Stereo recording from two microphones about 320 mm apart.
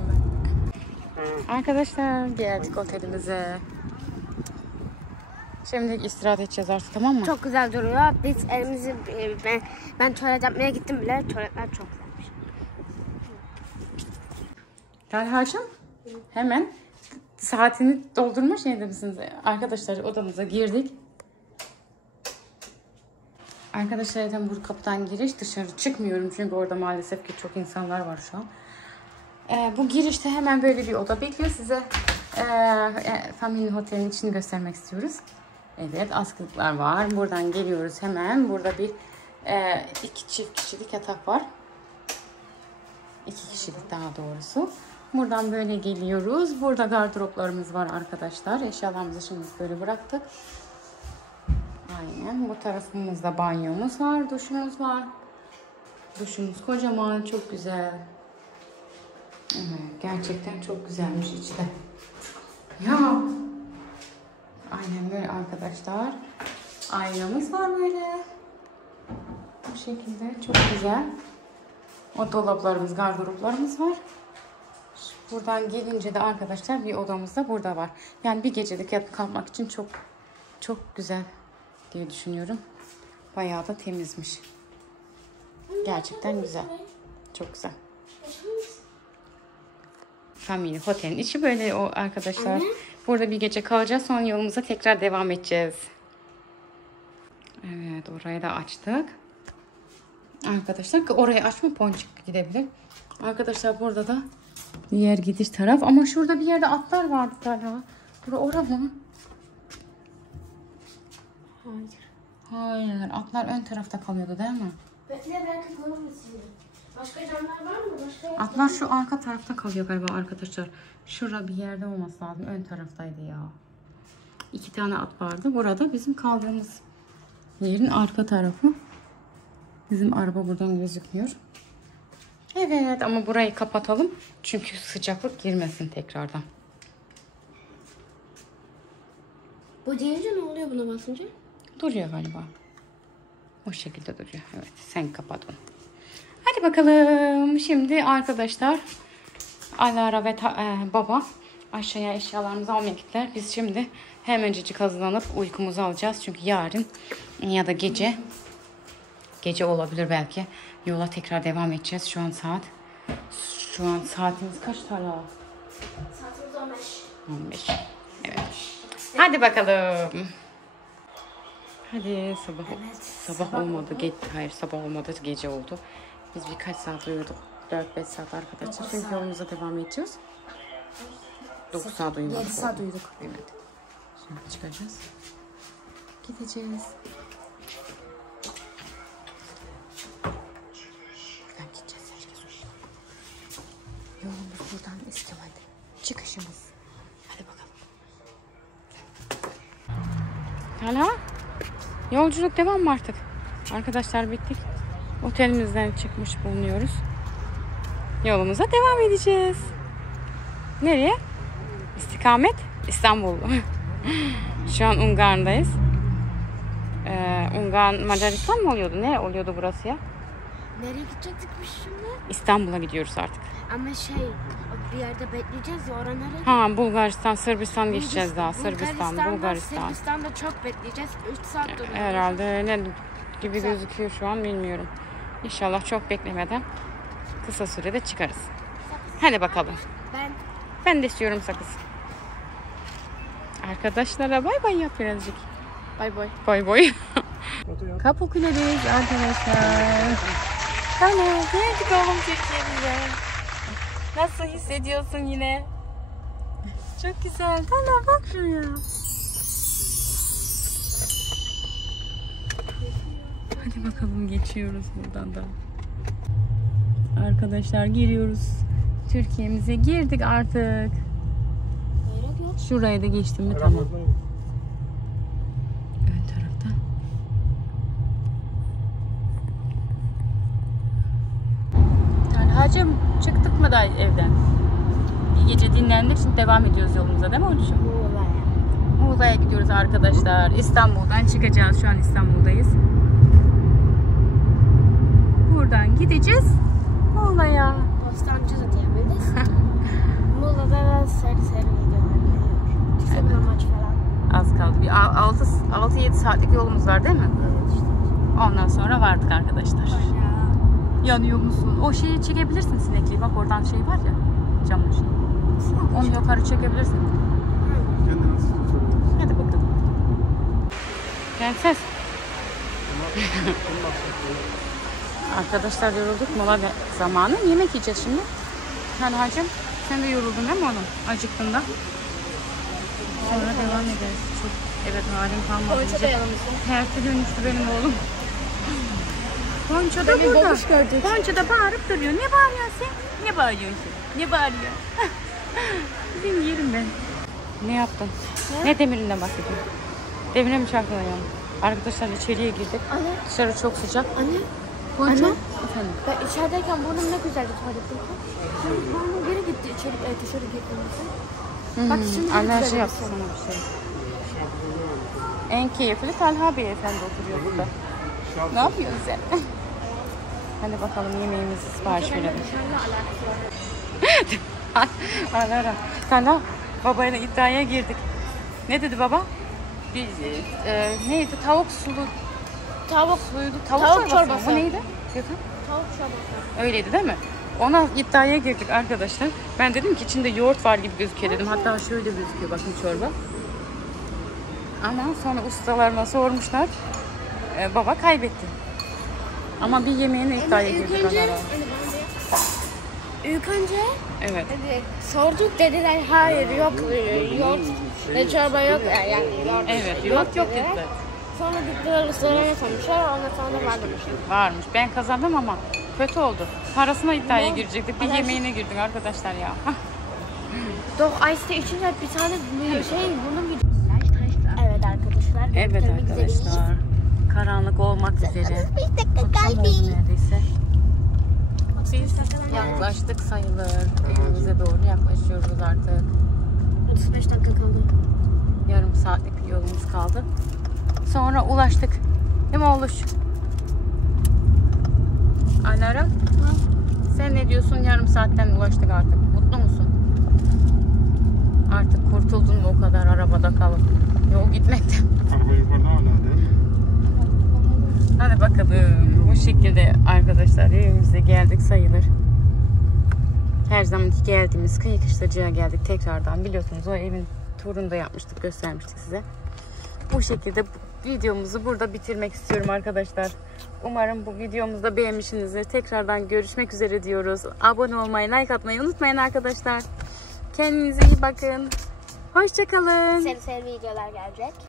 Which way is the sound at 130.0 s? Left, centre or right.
Right.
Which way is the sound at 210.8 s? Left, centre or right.
Centre.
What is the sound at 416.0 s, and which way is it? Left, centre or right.
Speech, centre.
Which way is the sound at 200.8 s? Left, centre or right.
Centre.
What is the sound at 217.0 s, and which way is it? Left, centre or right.
Speech, centre.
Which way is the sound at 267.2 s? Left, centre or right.
Centre.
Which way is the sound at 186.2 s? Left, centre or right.
Centre.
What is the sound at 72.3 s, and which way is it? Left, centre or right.
A woman's voice, centre.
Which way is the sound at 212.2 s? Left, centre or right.
Centre.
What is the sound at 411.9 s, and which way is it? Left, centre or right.
A woman's voice, centre.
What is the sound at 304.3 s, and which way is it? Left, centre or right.
Vehicle, centre.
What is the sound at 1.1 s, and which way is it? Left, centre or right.
Boat, right.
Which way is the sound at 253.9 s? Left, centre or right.
Centre.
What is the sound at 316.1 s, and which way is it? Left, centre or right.
Speech, centre.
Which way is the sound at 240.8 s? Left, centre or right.
Centre.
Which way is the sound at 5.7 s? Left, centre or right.
Centre.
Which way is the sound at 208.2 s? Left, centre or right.
Centre.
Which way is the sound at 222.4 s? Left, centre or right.
Centre.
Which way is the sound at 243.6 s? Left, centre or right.
Centre.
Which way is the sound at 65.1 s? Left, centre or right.
Centre.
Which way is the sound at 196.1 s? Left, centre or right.
Centre.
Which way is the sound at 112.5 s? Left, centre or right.
Centre.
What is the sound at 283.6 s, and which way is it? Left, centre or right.
Speech, centre.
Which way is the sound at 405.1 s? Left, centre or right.
Right.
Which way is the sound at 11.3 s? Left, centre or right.
Centre.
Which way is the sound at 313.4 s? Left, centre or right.
Centre.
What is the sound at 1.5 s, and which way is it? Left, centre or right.
Speech, centre.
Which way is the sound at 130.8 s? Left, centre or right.
Centre.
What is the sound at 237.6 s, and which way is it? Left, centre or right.
Speech, centre.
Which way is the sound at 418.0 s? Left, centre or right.
Centre.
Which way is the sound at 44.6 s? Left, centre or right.
Centre.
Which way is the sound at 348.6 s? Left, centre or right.
Centre.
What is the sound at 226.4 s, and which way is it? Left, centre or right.
Speech, centre.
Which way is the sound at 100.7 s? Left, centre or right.
Right.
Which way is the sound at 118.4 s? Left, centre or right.
Centre.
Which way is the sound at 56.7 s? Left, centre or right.
Centre.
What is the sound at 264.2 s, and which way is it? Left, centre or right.
Speech, centre.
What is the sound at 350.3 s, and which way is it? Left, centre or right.
A woman's voice, centre.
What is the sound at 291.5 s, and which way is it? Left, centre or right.
Speech, left.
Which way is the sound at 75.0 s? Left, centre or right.
Centre.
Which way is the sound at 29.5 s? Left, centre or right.
Centre.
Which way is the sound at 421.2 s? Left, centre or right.
Centre.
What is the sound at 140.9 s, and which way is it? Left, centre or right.
A woman's voice, centre.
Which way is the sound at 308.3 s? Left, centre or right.
Centre.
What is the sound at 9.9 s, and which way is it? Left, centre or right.
Speech, centre.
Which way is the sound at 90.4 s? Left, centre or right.
Centre.